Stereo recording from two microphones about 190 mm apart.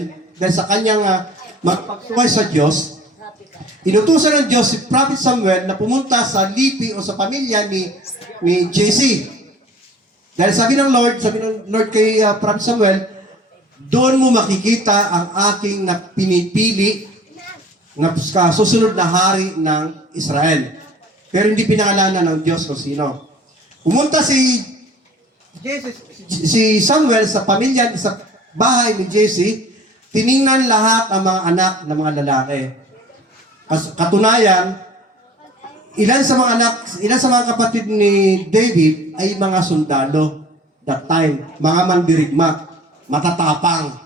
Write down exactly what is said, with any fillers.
dahil sa kanyang uh, magpagsuway sa Diyos, inutusan ng Diyos si Prophet Samuel na pumunta sa lipi o sa pamilya ni, ni Jesse. Dahil sabi ng Lord, sabi ng Lord kay uh, Prophet Samuel, doon mo makikita ang aking na pinipili na susunod na hari ng Israel. Pero hindi pinangalanan ng Diyos kung sino. Pumunta si Jesus, si Samuel sa pamilya, sa bahay ni Jesse, tiningnan lahat ang mga anak ng mga lalaki. Katunayan, ilan sa mga anak, ilan sa mga kapatid ni David ay mga sundalo that time, mga mandirigma, matatapang.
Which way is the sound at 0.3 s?
40° right (ahead or behind).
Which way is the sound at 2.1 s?
40° right (ahead or behind).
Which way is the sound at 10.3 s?
40° right (ahead or behind).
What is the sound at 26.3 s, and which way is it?
A man's voice, 40° right (ahead or behind).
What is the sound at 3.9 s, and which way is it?
Speech, 40° right (ahead or behind).